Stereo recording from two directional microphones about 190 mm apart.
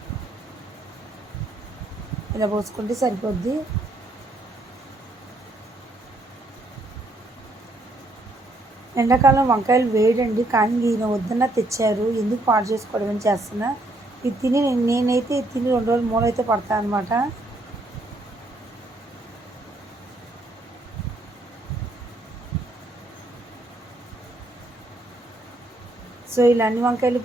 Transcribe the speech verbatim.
ఇలా పోసుకుంటే సరిపోద్ది. ఎండాకాలం వంకాయలు వేడండి, కానీ ఈయన వద్దన్న తెచ్చారు, ఎందుకు పాడు చేసుకోవడం అని చేస్తున్నా. ఇది తిని నేనైతే ఇది తిని రెండు రోజులు మూలైతే పడతా అనమాట. సో ఇలా అన్ని వంకాయలు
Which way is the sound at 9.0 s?
15° right (ahead or behind).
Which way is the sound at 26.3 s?
15° right (ahead or behind).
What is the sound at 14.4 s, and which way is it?
Speech, 15° right (ahead or behind).